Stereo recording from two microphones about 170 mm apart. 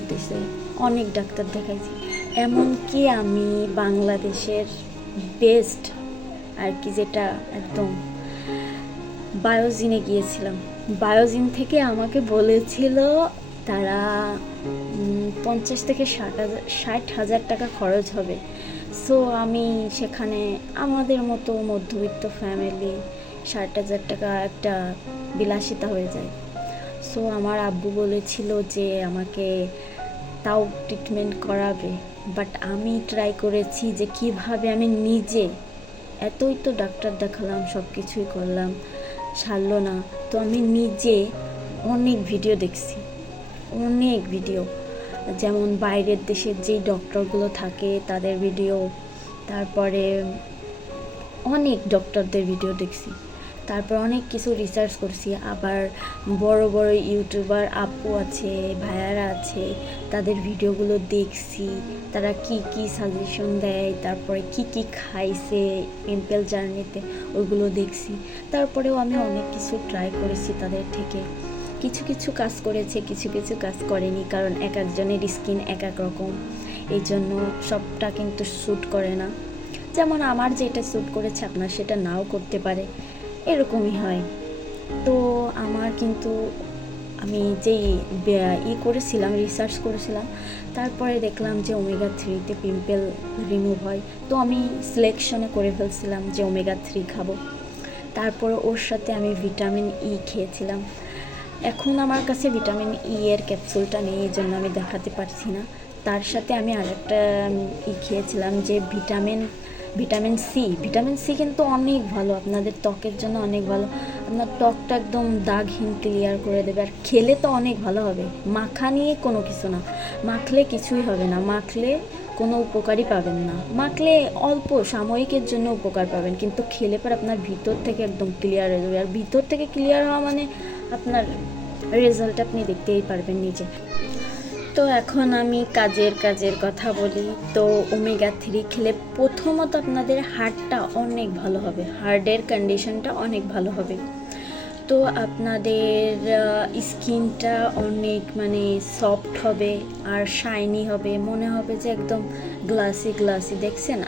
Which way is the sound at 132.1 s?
10° right (ahead or behind).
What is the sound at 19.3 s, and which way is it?
A woman's voice, 15° right (ahead or behind).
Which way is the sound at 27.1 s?
10° right (ahead or behind).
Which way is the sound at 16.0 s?
10° right (ahead or behind).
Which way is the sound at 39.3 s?
10° right (ahead or behind).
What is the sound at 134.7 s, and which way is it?
Music, 10° right (ahead or behind).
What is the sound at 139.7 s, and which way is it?
A woman's voice, 5° right (ahead or behind).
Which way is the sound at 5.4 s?
10° right (ahead or behind).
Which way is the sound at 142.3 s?
10° right (ahead or behind).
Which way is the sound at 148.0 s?
5° right (ahead or behind).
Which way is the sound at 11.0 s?
10° right (ahead or behind).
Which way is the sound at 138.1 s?
10° right (ahead or behind).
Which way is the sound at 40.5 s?
15° left (ahead or behind).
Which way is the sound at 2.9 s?
10° right (ahead or behind).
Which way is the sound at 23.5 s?
10° right (ahead or behind).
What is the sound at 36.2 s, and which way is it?
Speech, 10° right (ahead or behind).